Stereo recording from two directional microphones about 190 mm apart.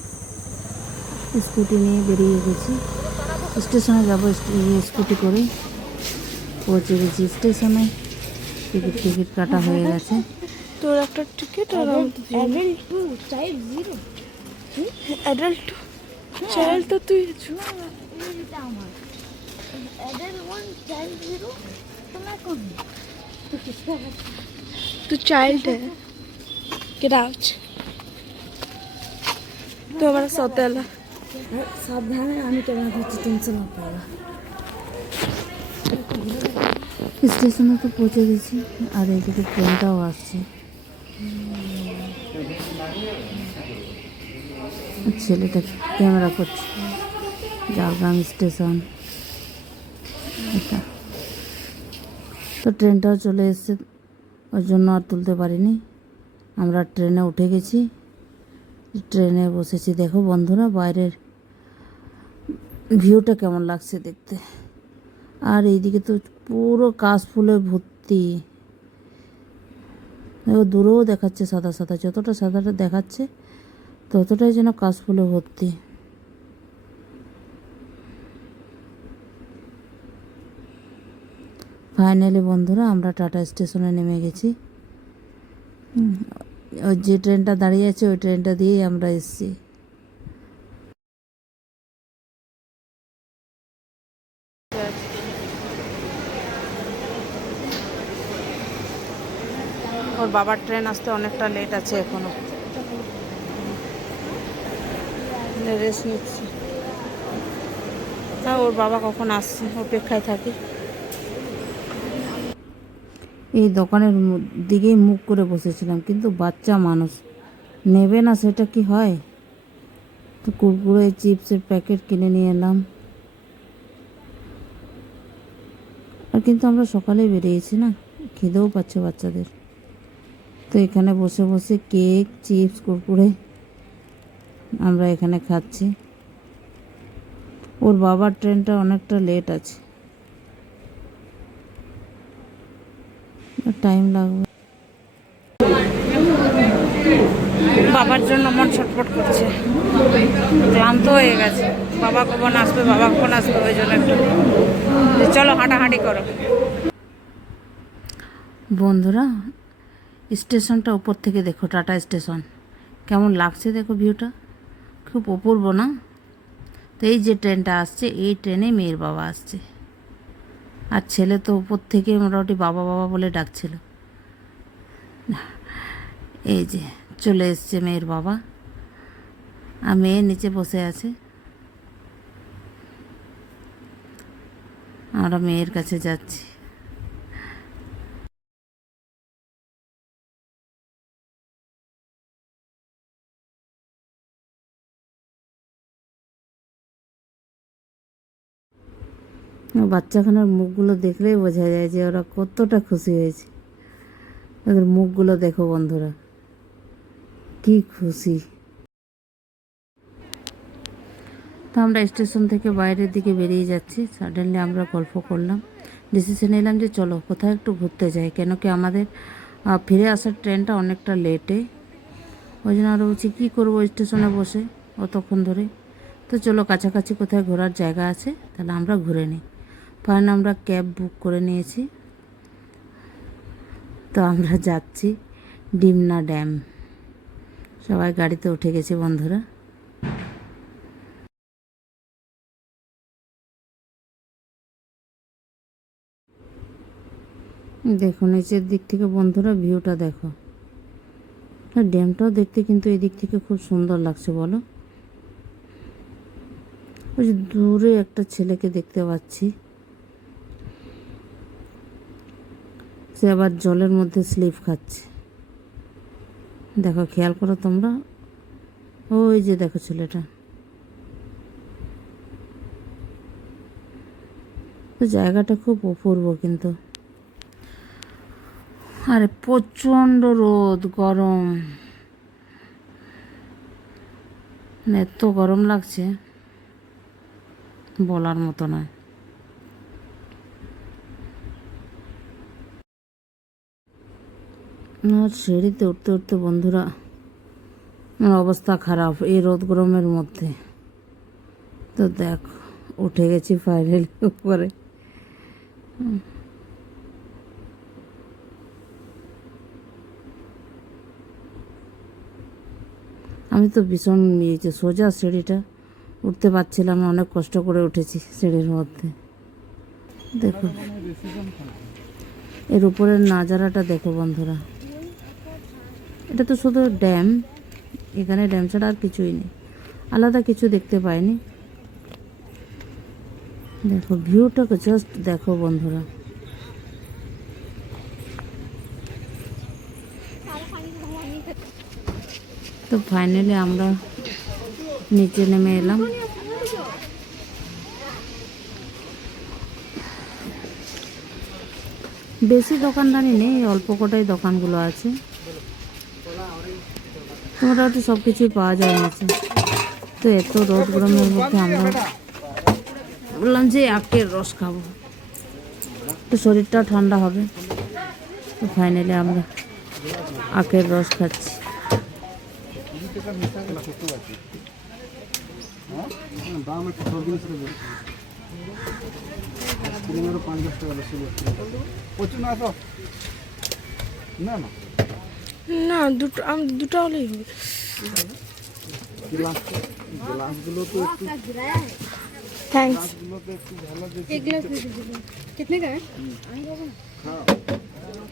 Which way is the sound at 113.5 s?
10° right (ahead or behind).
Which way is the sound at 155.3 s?
5° left (ahead or behind).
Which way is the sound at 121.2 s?
10° right (ahead or behind).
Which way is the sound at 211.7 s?
10° right (ahead or behind).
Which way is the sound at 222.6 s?
15° right (ahead or behind).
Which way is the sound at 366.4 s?
Centre (ahead or behind).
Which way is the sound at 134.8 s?
15° right (ahead or behind).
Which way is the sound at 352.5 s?
15° right (ahead or behind).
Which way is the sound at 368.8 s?
5° right (ahead or behind).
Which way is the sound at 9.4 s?
5° right (ahead or behind).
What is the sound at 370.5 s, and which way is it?
Speech, 5° right (ahead or behind).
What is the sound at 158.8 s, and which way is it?
A woman's voice, 5° right (ahead or behind).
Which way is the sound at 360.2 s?
15° right (ahead or behind).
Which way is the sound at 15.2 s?
10° left (ahead or behind).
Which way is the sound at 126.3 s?
15° right (ahead or behind).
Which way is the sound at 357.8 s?
15° right (ahead or behind).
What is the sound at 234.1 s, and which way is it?
A woman's voice, 10° right (ahead or behind).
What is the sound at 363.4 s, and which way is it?
Speech, 5° right (ahead or behind).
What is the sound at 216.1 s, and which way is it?
A woman's voice, 10° right (ahead or behind).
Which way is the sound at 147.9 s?
5° left (ahead or behind).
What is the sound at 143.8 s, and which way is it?
A woman's voice, 15° right (ahead or behind).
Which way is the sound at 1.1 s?
5° right (ahead or behind).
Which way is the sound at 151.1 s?
10° left (ahead or behind).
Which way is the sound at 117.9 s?
15° right (ahead or behind).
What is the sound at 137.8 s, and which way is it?
A woman's voice, 15° right (ahead or behind).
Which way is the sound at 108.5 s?
5° left (ahead or behind).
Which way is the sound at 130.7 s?
15° right (ahead or behind).